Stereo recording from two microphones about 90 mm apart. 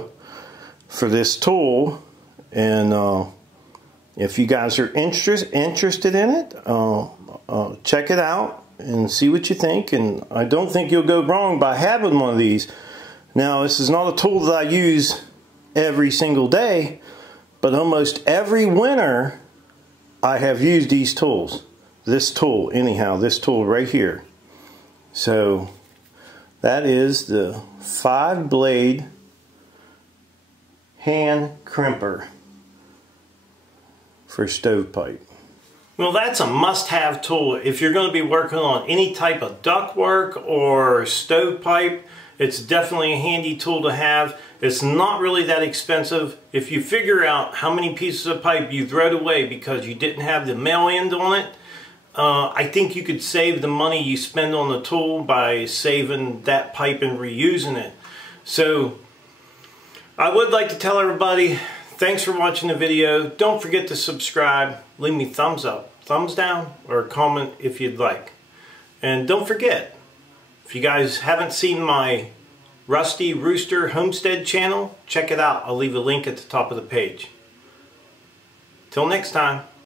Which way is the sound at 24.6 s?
35° right (ahead or behind).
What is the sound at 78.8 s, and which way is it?
A man's voice, centre (ahead or behind).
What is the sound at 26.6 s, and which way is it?
Speech, 35° right (ahead or behind).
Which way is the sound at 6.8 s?
35° right (ahead or behind).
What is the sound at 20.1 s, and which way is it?
A man's voice, 40° right (ahead or behind).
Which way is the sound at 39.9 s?
Centre (ahead or behind).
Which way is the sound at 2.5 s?
40° right (ahead or behind).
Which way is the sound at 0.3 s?
40° right (ahead or behind).